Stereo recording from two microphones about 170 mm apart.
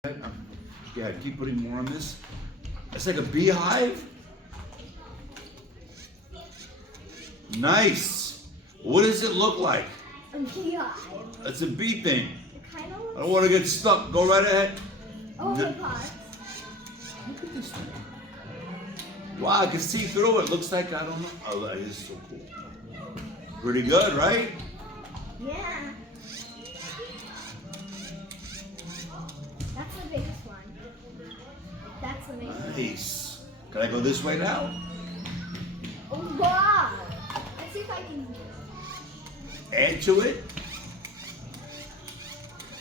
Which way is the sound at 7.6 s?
20° right (ahead or behind).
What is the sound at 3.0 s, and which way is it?
A man's voice, 25° right (ahead or behind).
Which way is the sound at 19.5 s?
20° right (ahead or behind).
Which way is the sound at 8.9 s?
20° right (ahead or behind).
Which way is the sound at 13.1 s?
20° right (ahead or behind).